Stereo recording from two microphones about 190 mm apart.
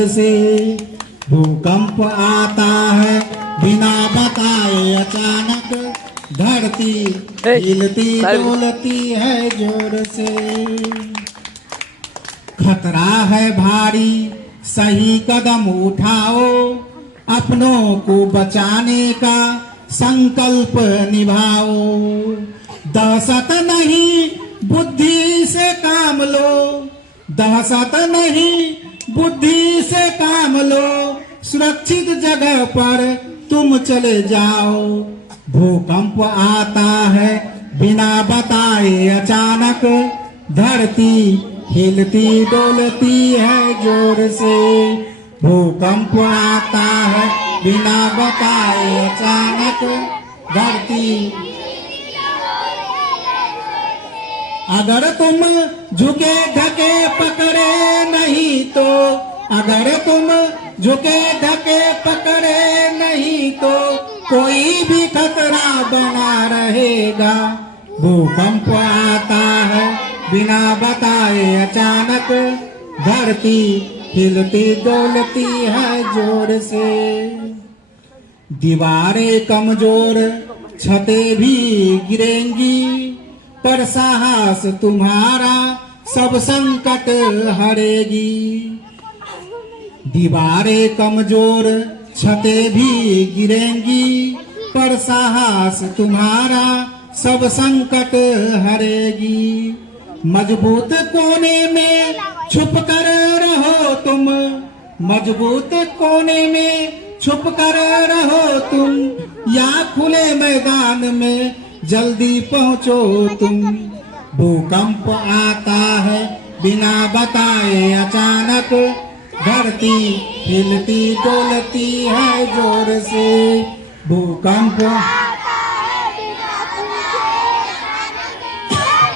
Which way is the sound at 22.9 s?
40° left (ahead or behind).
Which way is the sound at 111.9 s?
50° left (ahead or behind).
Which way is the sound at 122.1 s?
45° left (ahead or behind).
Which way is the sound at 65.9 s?
50° left (ahead or behind).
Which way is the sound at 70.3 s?
50° left (ahead or behind).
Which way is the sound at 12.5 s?
45° left (ahead or behind).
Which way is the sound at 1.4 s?
45° left (ahead or behind).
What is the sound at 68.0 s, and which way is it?
Chant, 50° left (ahead or behind).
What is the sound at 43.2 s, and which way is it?
Music, 45° left (ahead or behind).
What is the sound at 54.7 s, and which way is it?
Speech, 50° left (ahead or behind).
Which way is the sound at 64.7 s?
50° left (ahead or behind).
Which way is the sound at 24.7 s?
50° left (ahead or behind).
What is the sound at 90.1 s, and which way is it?
Speech, 50° left (ahead or behind).